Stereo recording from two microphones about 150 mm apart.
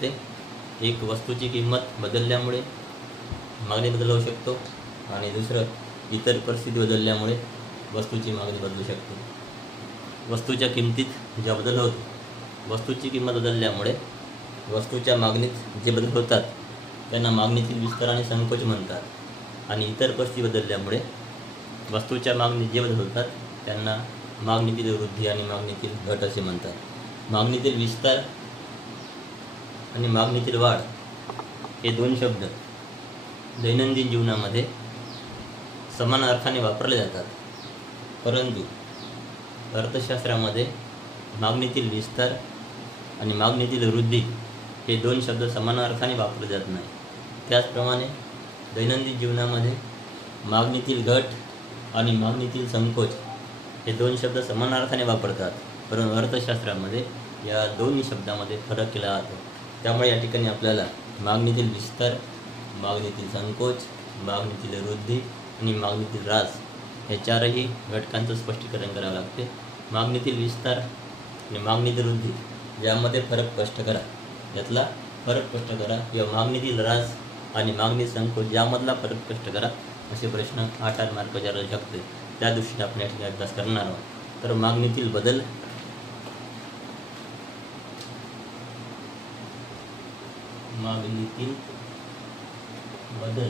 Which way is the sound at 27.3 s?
30° left (ahead or behind).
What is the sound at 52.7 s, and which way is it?
Speech, 30° left (ahead or behind).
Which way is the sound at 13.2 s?
5° left (ahead or behind).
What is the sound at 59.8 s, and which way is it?
A man's voice, 15° left (ahead or behind).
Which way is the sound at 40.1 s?
15° left (ahead or behind).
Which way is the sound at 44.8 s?
10° right (ahead or behind).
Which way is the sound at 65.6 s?
15° left (ahead or behind).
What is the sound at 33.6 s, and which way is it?
Speech, 15° right (ahead or behind).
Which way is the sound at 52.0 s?
50° left (ahead or behind).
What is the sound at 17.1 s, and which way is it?
A man's voice, 40° left (ahead or behind).